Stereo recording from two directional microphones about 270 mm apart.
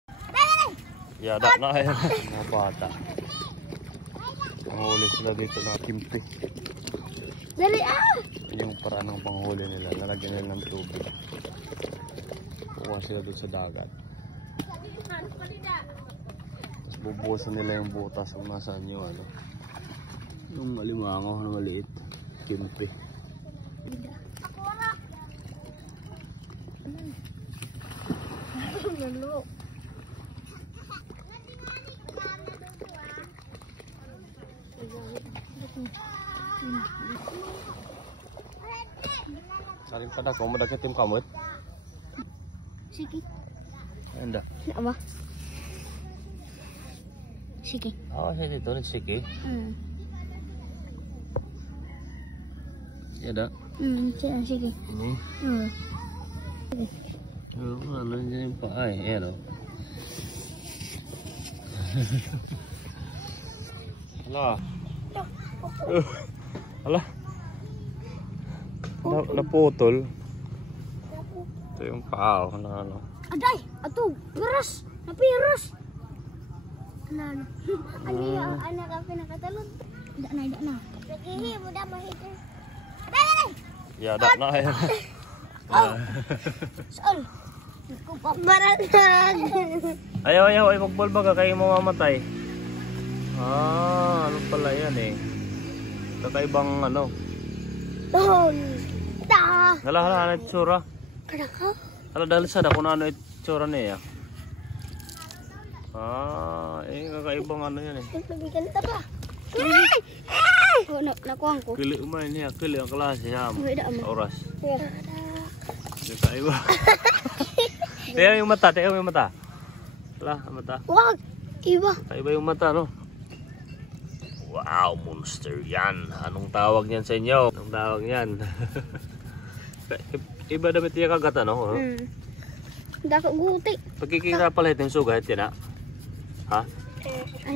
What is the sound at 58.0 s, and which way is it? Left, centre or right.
Speech, centre.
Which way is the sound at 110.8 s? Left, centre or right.
Right.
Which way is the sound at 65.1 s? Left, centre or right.
Right.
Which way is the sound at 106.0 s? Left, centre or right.
Centre.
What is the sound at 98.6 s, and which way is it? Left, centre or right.
Speech, right.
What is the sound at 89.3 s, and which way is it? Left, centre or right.
A man's voice, centre.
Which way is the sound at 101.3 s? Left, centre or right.
Right.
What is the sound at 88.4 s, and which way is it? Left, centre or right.
Speech, right.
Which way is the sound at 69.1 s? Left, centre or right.
Centre.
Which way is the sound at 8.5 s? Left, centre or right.
Centre.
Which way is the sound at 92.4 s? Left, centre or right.
Right.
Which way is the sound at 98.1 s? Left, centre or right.
Right.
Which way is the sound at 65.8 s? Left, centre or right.
Centre.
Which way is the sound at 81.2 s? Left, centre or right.
Centre.